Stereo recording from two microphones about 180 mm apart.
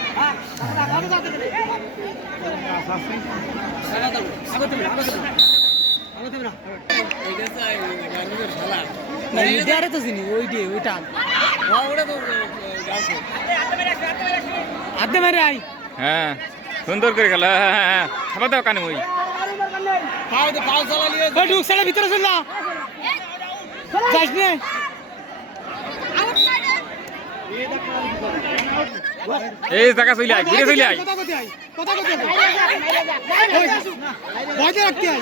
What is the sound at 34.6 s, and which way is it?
Speech, 65° left (ahead or behind).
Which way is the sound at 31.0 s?
60° left (ahead or behind).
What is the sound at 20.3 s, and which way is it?
A man's voice, 50° left (ahead or behind).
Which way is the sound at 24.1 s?
40° left (ahead or behind).